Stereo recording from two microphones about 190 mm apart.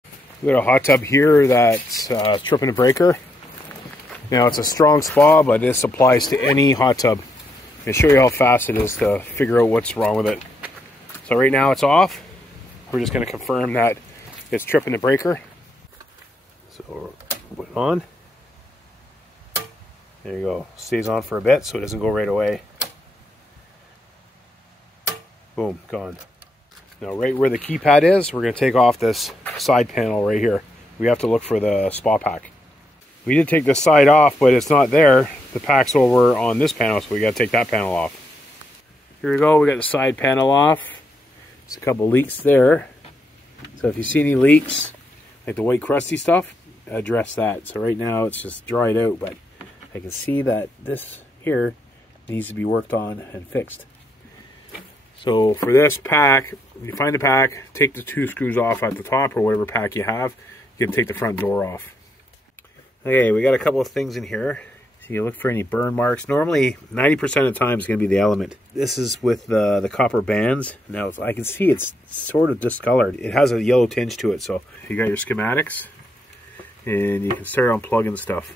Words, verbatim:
We got a hot tub here that's uh, tripping a breaker. Now it's a strong spa, but this applies to any hot tub. I'll show you how fast it is to figure out what's wrong with it. So right now it's off. We're just going to confirm that it's tripping the breaker. So put it on. There you go. Stays on for a bit so it doesn't go right away. Boom, gone. Now right where the keypad is, we're going to take off this side panel right here. We have to look for the spa pack. We did take this side off, but it's not there. The pack's over on this panel, so we got to take that panel off. Here we go, we got the side panel off. There's a couple leaks there. So if you see any leaks, like the white crusty stuff, address that. So right now it's just dried out, but I can see that this here needs to be worked on and fixed. So for this pack, you find the pack, take the two screws off at the top or whatever pack you have. You can take the front door off. Okay, we got a couple of things in here. So you look for any burn marks. Normally, ninety percent of the time it's going to be the element. This is with the, the copper bands. Now, I can see it's sort of discolored. It has a yellow tinge to it. So you got your schematics, and you can start unplugging stuff.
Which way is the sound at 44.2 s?
10° left (ahead or behind).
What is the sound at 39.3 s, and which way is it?
Speech, 5° left (ahead or behind).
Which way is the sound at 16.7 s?
Centre (ahead or behind).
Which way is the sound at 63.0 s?
10° left (ahead or behind).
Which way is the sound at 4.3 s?
20° left (ahead or behind).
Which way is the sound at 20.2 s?
Centre (ahead or behind).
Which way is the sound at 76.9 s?
10° left (ahead or behind).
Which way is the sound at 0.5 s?
10° left (ahead or behind).